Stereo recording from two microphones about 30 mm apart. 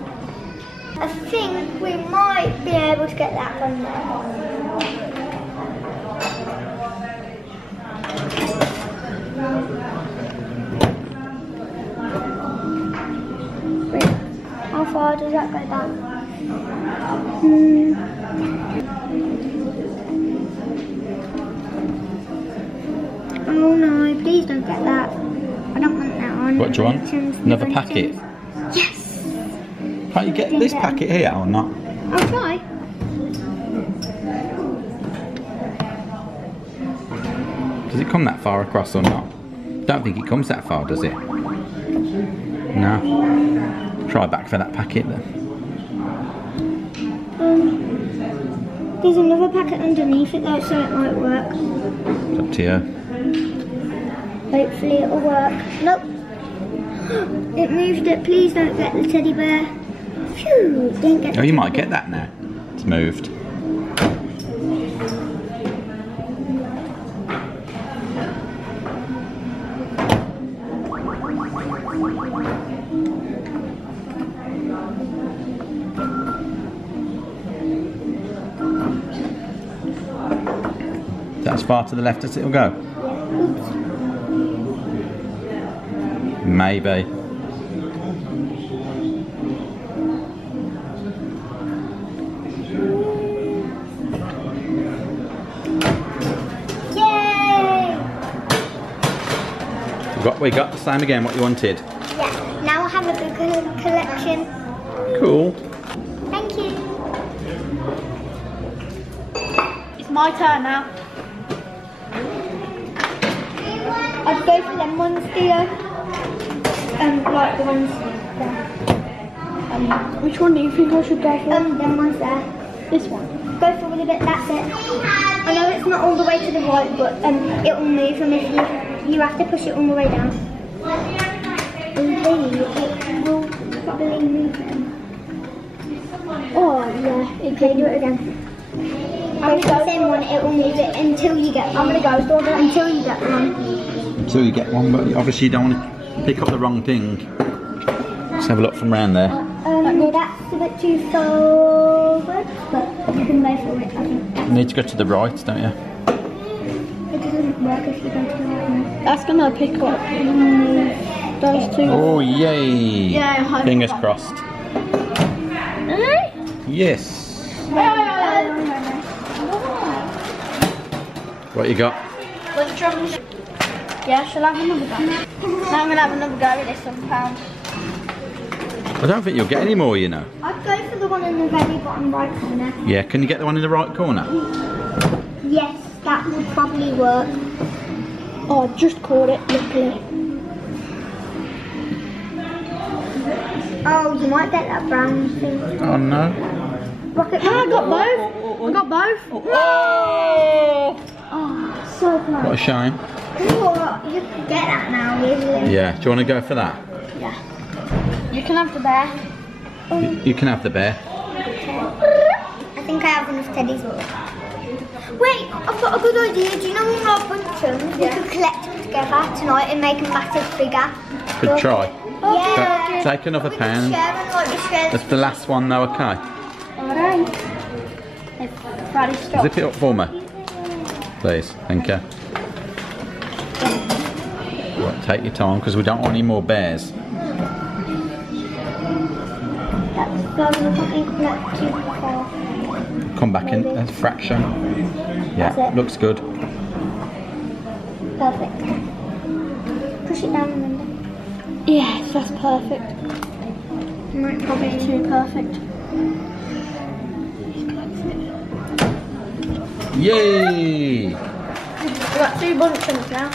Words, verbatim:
I think we might be able to get that one there. How far does that go down? Hmm. Oh no, please don't get that. I don't want that one. What do you want? Another packet? Yes! Can't you get this packet here or not? I'll try. Does it come that far across or not? Don't think it comes that far, does it? No. Try back for that packet then. Um, there's another packet underneath it though, so it might work. It's up to you. Hopefully it'll work. Nope. It moved it. Please don't get the teddy bear. Phew, don't get. Oh, you might get that now. It's moved. That's far to the left as it'll go. Oops. Maybe. Yay! We got, we got the same again, what you wanted. Yeah, now I have a good collection. Cool. Thank you. It's my turn now. I'd go for them ones, Theo. Um, like the ones there. Um, which one do you think I should go for? Um, them ones there. This one. Go for the bit, that's it. I know it's not all the way to the right, but um, it will move them if you, you have to push it all the way down. And then it will probably move them. Oh, yeah. Okay, do it again. I'm going to go the same one, it will move it until you get one. I'm going to go for it until you get one. Until you get one, but obviously you don't want to pick up the wrong thing. Let's have a look from around there. Um, that's a bit too forward, but you can go for it, I think. You need to go to the right, don't you? It doesn't work if you go to the right now. That's going to pick up um, those two. Oh, yay! Yeah, fingers crossed. Really? Yes. What you got? What's trouble? Yeah, shall I have another go? Now I'm going to have another go at this one pound. I don't think you'll get any more, you know. I'd go for the one in the very bottom right corner. Yeah, can you get the one in the right corner? Yes, that would probably work. Oh, I just caught it, luckily. Oh, you might get that brown thing. Oh no. Rocket. Oh, I got both. I got both. Oh! Oh, so close. What a shame. Oh, you can get that now, really. Yeah, do you want to go for that? Yeah. You can have the bear. You, you can have the bear. Okay. I think I have enough teddies. Wait, I've got a good idea. Do you know when our bunches, yeah. we could collect them together tonight and make a massive figure? Good try. Oh, yeah. Take another we pound. Share them, like we share That's the last one though, okay? Alright. Zip it up for me. Please, thank you. Right, take your time because we don't want any more bears. Come back Maybe. in a fraction. Yeah, looks good. Perfect. Push it down, remember? Yes, that's perfect. Might probably too perfect. Yay! We've got two bunches now.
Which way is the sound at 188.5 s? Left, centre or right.
Centre.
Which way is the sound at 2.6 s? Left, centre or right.
Centre.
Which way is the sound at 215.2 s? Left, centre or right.
Centre.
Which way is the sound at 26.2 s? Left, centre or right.
Centre.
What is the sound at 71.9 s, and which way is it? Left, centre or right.
Gargling, centre.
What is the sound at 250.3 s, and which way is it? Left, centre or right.
Speech, centre.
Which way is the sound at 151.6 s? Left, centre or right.
Left.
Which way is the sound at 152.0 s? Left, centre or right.
Centre.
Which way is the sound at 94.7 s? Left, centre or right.
Centre.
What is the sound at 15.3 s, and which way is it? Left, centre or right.
A child's voice, centre.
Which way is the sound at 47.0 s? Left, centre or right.
Centre.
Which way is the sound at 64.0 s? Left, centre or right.
Right.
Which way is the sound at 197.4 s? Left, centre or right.
Centre.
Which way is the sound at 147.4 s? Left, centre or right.
Centre.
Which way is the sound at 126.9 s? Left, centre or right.
Centre.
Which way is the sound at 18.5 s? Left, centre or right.
Centre.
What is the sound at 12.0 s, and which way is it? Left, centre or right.
Music, centre.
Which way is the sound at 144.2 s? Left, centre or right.
Centre.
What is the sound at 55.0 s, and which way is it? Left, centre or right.
A woman's voice, centre.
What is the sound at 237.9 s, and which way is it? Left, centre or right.
Music, centre.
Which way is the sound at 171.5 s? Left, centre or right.
Centre.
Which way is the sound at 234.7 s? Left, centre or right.
Centre.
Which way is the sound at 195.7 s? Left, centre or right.
Centre.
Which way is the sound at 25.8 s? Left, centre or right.
Left.